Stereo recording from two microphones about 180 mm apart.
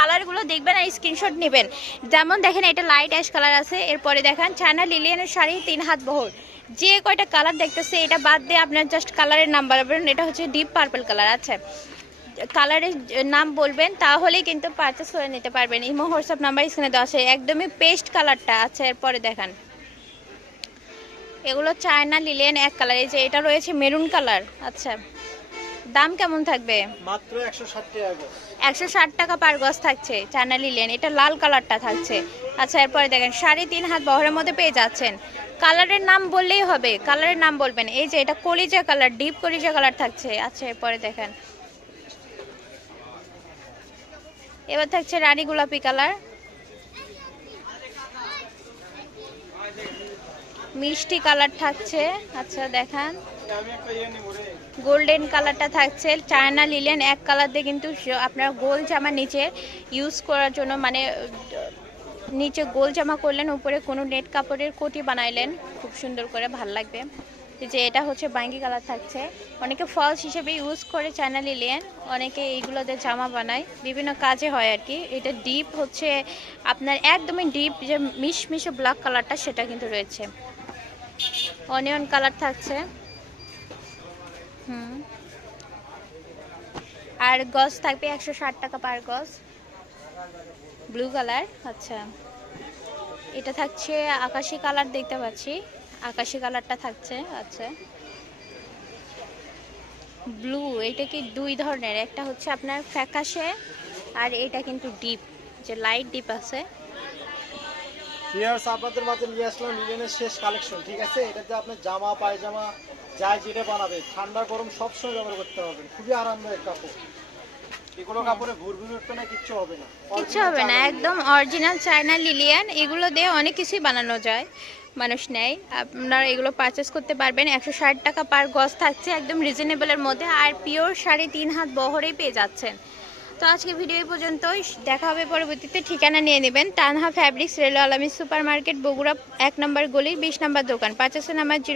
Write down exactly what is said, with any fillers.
কালারগুলো দেখবেন আর স্ক্রিনশট নেবেন। যেমন দেখেন এটা লাইট অ্যাশ কালার আছে, এরপরে দেখেন চায়না লিলিয়ানের শাড়ি তিন হাত বহর, যে কয়টা কালার দেখতেছে এটা বাদ দিয়ে আপনার জাস্ট কালারের নাম বলবেন। এটা হচ্ছে ডিপ পার্পল কালার, আচ্ছা কালারের নাম বলবেন তাহলেই কিন্তু পারচেস করে নিতে পারবেন। ইমো হোয়াটসঅ্যাপ নাম্বার স্ক্রিনে দেওয়া আছে। একদমই পেস্ট কালারটা, আচ্ছা এরপরে দেখান এগুলো চায়না লিলিয়ান এক কালার, এই যে এটা রয়েছে মেরুন কালার। আচ্ছা দাম কেমন থাকবে? মাত্র একশো ষাট টাকা, একশো ষাট টাকা পার গজ থাকছে চায়না লিলিয়ান, এটা লাল কালারটা থাকছে। আচ্ছা এরপরে দেখেন সাড়ে তিন হাত বহরের মধ্যে পেয়ে যাচ্ছেন। কালারের নাম বললেই হবে, কালারের নাম বলবেন। এই যে এটা কলিজা কালার, ডিপ কলিজা কালার থাকছে। আচ্ছা এরপরে দেখেন এবার থাকছে রানী গোলাপি কালার, মিষ্টি কালার থাকছে। আচ্ছা দেখান গোল্ডেন কালারটা থাকছে। চায়না লিলিয়ান এক কালার দিয়ে কিন্তু আপনারা গোল জামা নিচে ইউজ করার জন্য, মানে নিচে গোল জামা করলেন, উপরে কোনো নেট কাপড়ের কোটি বানাইলেন, খুব সুন্দর করে ভাল লাগবে। যে এটা হচ্ছে বাঙ্গি কালার থাকছে, অনেকে ফলস হিসেবে ইউজ করে চায়না লিলিয়ান, অনেকে এইগুলোতে জামা বানায়, বিভিন্ন কাজে হয় আর কি। এটা ডিপ হচ্ছে আপনার একদমই ডিপ যে মিশমিশে ব্ল্যাক কালারটা সেটা কিন্তু রয়েছে। অনিয়ন কালার থাকছে, হুম আর গজ থাকবে একশো ষাট টাকা পার গজ। ব্লু কালার, আচ্ছা এটা থাকছে আকাশি কালার, দেখতে পাচ্ছি আকাশি কালারটা থাকছে। আচ্ছা ব্লু, এটা কি দুই ধরনের, একটা হচ্ছে আপনার ফ্যাকাশে আর এটা কিন্তু ডিপ, যে লাইট ডিপ আছে। ভিউয়ার্স আপনাদের মাঝে নিয়ে আসলাম লিলিয়ানের শেষ কালেকশন, ঠিক আছে? এটাতে আপনি জামা পায়জামা যাই যেটা বানাবে, ঠান্ডা গরম সবসময় ব্যবহার করতে পারবেন, খুবই আরামদায়ক কাপড়। এগুলো কাপড়ে ঘুরঘুরি উঠবে না, কিচ্ছু হবে না, কিচ্ছু হবে না, একদম অরিজিনাল চায়না লিলিয়ান। এগুলো দিয়ে অনেক কিছুই বানানো যায়, মানুষ নেয়, আপনারা এগুলো পারচেস করতে পারবেন। একশো ষাট টাকা পার গজ থাকছে, একদম রিজনেবলের মধ্যে, আর পিওর শাড়ি তিন হাত বহরেই পেয়ে যাচ্ছেন। তো আজকে ভিডিও এই পর্যন্তই, দেখা হবে পরবর্তীতে। ঠিকানা নিয়ে নেবেন Tanha fabrics, railway আলামী super market, Bogura এক নম্বর গলির বিশ নম্বর দোকান। পারচেসের নাম্বার জিরো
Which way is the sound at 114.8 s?
25° right (ahead or behind).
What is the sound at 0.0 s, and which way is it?
A woman's voice, centre (ahead or behind).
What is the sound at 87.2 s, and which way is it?
A woman's voice, 5° left (ahead or behind).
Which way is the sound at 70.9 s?
Centre (ahead or behind).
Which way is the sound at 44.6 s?
Centre (ahead or behind).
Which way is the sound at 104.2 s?
15° right (ahead or behind).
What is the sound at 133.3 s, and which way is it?
A woman's voice, 20° left (ahead or behind).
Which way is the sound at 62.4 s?
Centre (ahead or behind).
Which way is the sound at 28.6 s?
Centre (ahead or behind).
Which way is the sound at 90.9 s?
Centre (ahead or behind).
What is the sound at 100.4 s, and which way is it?
A woman's voice, 5° left (ahead or behind).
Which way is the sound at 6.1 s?
10° right (ahead or behind).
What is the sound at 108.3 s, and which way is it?
A woman's voice, 10° right (ahead or behind).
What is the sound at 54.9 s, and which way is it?
A woman's voice, 5° right (ahead or behind).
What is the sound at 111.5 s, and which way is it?
Speech, 25° right (ahead or behind).